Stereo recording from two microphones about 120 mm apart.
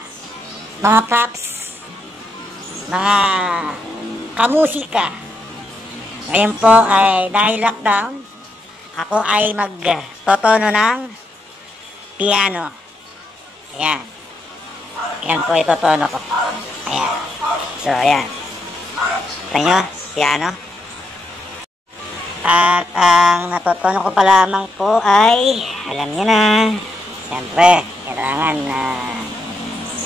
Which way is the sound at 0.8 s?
20° right (ahead or behind).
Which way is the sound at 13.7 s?
10° right (ahead or behind).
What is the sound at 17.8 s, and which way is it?
Speech, centre (ahead or behind).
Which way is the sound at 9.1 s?
10° right (ahead or behind).